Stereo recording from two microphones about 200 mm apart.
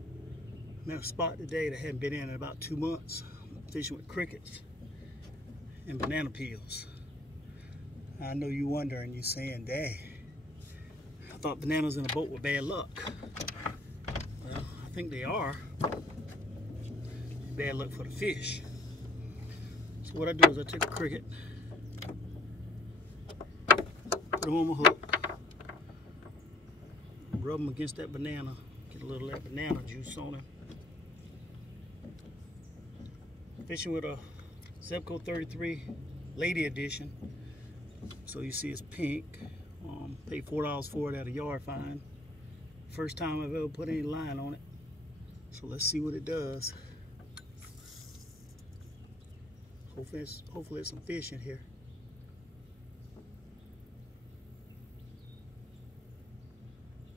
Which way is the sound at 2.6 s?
50° left (ahead or behind).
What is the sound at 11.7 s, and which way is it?
Speech, 55° left (ahead or behind).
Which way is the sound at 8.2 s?
50° left (ahead or behind).